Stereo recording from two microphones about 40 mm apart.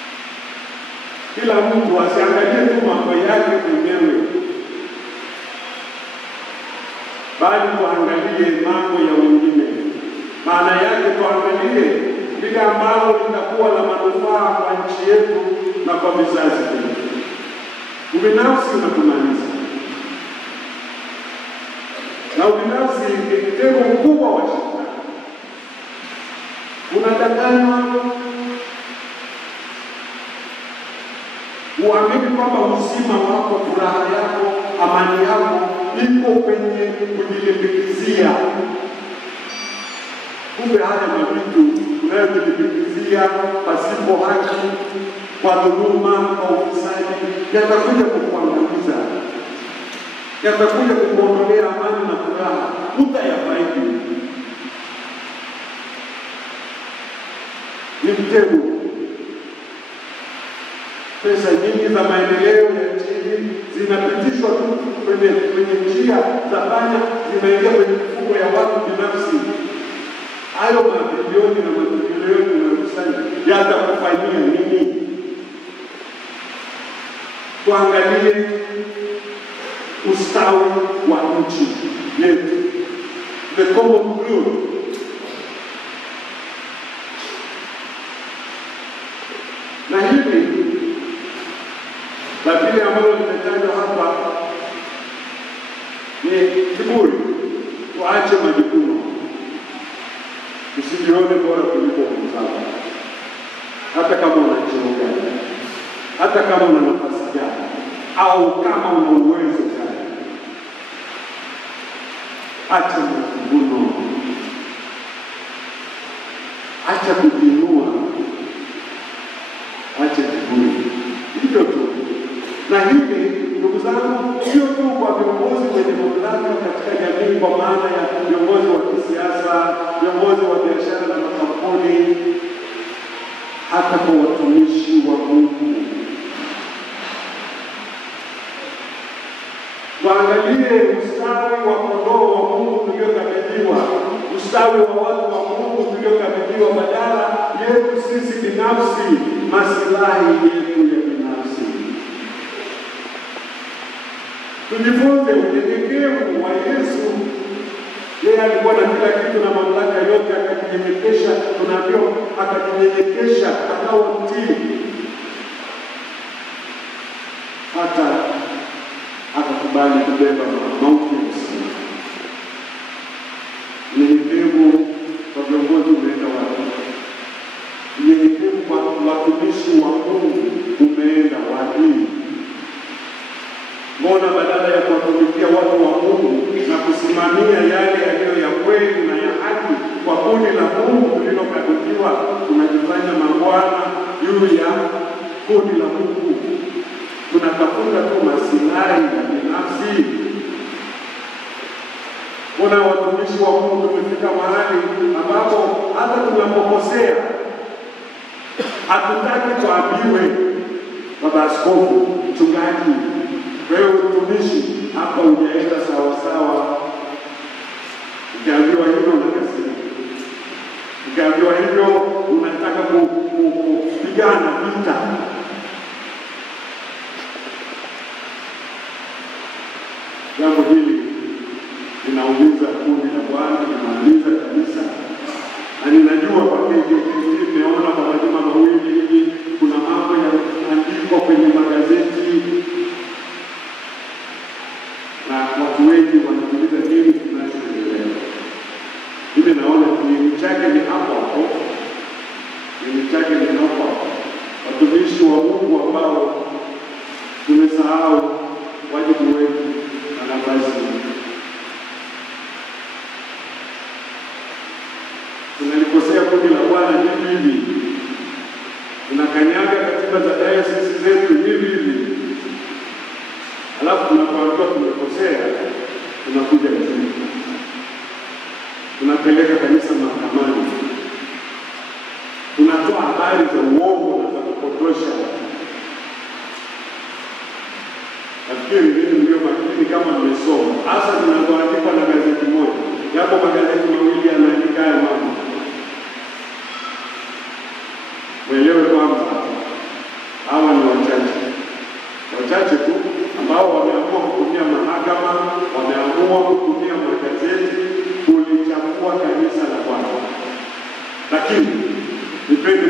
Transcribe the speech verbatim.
Kila mtu asiangalie tu mambo yake mwenyewe, bali tuangalie mambo ya wengine. Maana yake tuangalie lile ambalo litakuwa la manufaa kwa nchi yetu na kwa vizazi vyetu. Ubinafsi unatumaliza. Na ubinafsi ni mtego mkubwa wa shetani. Unadanganywa uamini kwamba uzima wako, furaha yako, amani yako iko kwenye kujilimbikizia. Kumbe haya mavitu unayojilimbikizia pasipo haki, kwa dhuluma, kwa ufisadi, yatakuja kukuangamiza, yatakuja kukuondolea amani na furaha, hutayafaidi. Ni mtego. Pesa nyingi za maendeleo ya nchi zinapitishwa tu kwenye kwenye njia za banya, zinaingia kwenye mifuko ya watu binafsi. Hayo mabilioni na mabilioni na kusanya yatakufanyia nini? Tuangalie ustawi wa nchi yetu, the common good. Na hivi la pili ambalo limetajwa hapa ni kiburi. Tuache majukumu, tusijione bora kuliko mwenzao, hata kama una cheo gani, hata kama una nafasi gani, au kama una uwezo gani. Acha majukumu, acha kujiinua, acha kiburi. Hivyo tu. Na hivi ndugu zangu, sio tu kwa viongozi wenye mamlaka katika jamii, kwa maana ya viongozi wa kisiasa, viongozi wa biashara na makampuni, hata kwa watumishi wa Mungu. Tuangalie ustawi wa kondoo wa Mungu tuliokabidhiwa, ustawi wa watu wa Mungu tuliokabidhiwa, badala yetu sisi binafsi, maslahi yetu ya binafsi. Tujifunze unyenyekevu wa Yesu. Yeye alikuwa na kila kitu na mamlaka yote, akajinyenyekesha. Tunaambiwa akajinyenyekesha, akawa mtii, hata akakubali kubeba mauti. unyenyekevu kwa viongozi umeenda wapi? Unyenyekevu kwa watumishi wa Mungu umeenda wapi? Mbona badala ya kuwatumikia watu wa Mungu na kusimamia yale yaliyo ya kweli na ya haki kwa kundi la Mungu lililokabidhiwa, tunajifanya mabwana juu ya kundi la Mungu? Tunatafuta tu maslahi ya binafsi. Kuna watumishi wa Mungu tumefika mahali ambapo hata tunapokosea hatutaki tuambiwe, baba askofu, mchungaji, wewe mtumishi hapa hujaenda sawa sawa. Ukiambiwa hivyo unakasirika. Ukiambiwa hivyo unataka kupigana vita. Jambo hili linaumiza kundi la Bwana, linaumiza kanisa. Na ninajua kwa kile nimeona kwa majuma mawili hivi kuna mambo yanaandikwa kwenye magazeti na watu wengi wanajiuliza nini kinachoendelea. Mimi naona kiini chake ni hapo hapo. Kiini chake ni hapo hapo. Watumishi wa Mungu ambao tumesahau wajibu wetu na nafasi. Tunalikosea kundi la Bwana hivi hivi. Tunakanyaga katika za dayosisi zetu hivi hivi. Alafu tunapoambiwa tumekosea, tunakuja mzima. Tunapeleka kanisa mahakamani. Tunatoa habari za uongo na za kupotosha. Nafikiri hili ndio makini kama nimesoma. Hasa tunapoandikwa na gazeti moja. Yapo magazeti mawili yanaandika haya mambo. Mwelewe kwamba hawa ni wachache. Wachache tu ambao wameamua kutumia mahakama, wameamua kutumia magazeti kulichafua kanisa la Bwana. Lakini nipende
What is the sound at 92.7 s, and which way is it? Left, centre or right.
A man's voice, centre.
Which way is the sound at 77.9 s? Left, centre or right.
Centre.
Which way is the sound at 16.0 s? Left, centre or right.
Centre.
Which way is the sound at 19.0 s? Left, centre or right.
Centre.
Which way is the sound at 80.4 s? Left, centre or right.
Centre.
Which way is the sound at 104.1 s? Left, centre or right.
Centre.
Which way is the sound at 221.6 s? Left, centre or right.
Centre.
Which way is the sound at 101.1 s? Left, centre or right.
Centre.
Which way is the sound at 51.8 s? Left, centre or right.
Centre.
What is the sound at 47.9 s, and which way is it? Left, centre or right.
A man's voice, centre.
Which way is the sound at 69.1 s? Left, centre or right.
Centre.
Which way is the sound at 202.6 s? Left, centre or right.
Centre.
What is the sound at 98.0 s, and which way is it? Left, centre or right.
A man's voice, centre.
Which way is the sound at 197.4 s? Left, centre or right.
Centre.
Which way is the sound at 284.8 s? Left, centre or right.
Centre.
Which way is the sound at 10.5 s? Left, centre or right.
Centre.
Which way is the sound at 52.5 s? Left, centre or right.
Centre.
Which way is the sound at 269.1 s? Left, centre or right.
Centre.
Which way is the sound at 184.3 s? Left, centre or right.
Centre.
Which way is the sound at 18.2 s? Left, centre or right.
Centre.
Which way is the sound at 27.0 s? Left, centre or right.
Centre.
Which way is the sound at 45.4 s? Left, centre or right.
Centre.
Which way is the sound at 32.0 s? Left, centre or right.
Centre.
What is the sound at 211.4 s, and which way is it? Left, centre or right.
Speech, centre.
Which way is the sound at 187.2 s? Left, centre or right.
Centre.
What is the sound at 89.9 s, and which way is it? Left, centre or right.
A man's voice, centre.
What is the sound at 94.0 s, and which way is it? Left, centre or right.
A man's voice, centre.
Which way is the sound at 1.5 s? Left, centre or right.
Centre.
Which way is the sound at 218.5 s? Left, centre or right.
Centre.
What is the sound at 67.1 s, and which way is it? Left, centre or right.
A man's voice, centre.